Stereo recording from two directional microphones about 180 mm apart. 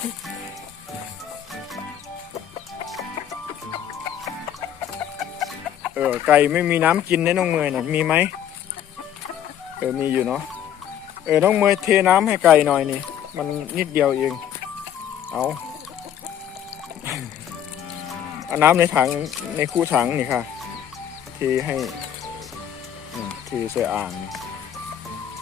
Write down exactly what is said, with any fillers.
เออไก่ไม่มีน้ำกินเนี่ยน้องเมยนะมีไหมเออมีอยู่เนาะเออน้องเมยเทน้ำให้ไก่หน่อยนี่มันนิดเดียวเองเอาเอาน้ำในถังในคู่ถังนี่ค่ะเทให้เทใส่อ่าง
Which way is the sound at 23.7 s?
5° right (ahead or behind).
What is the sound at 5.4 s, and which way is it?
Speech, centre (ahead or behind).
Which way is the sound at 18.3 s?
10° right (ahead or behind).